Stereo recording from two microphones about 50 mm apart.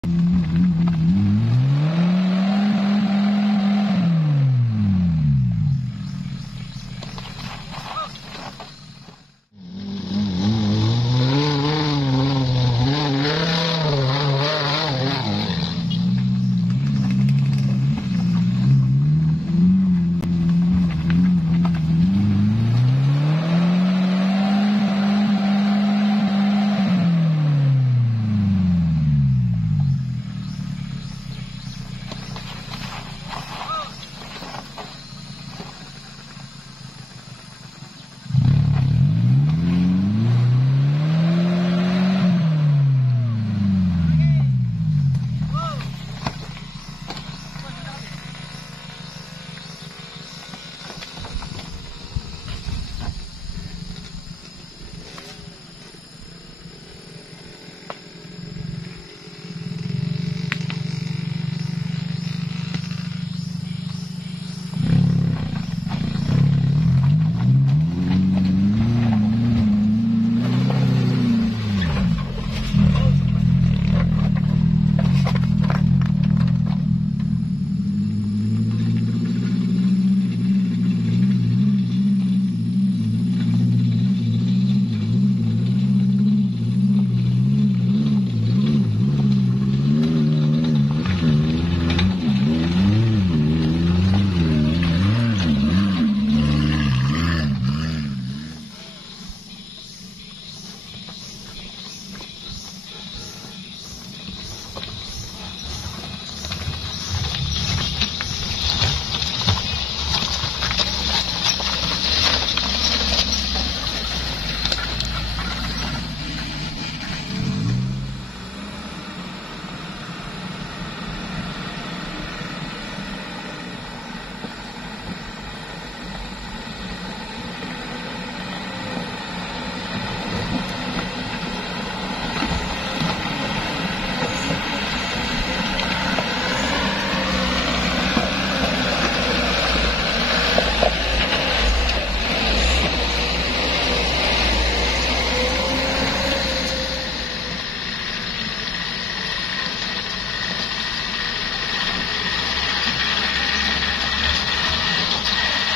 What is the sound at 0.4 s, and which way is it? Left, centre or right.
Music, left.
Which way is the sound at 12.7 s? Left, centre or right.
Left.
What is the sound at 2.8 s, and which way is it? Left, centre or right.
Vehicle, right.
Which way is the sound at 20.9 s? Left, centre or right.
Centre.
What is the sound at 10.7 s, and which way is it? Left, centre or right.
Vehicle, left.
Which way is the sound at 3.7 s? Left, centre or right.
Centre.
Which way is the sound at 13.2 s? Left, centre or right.
Centre.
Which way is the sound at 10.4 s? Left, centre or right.
Left.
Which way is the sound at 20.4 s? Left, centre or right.
Left.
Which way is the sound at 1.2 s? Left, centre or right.
Centre.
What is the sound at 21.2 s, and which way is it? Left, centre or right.
Vehicle, left.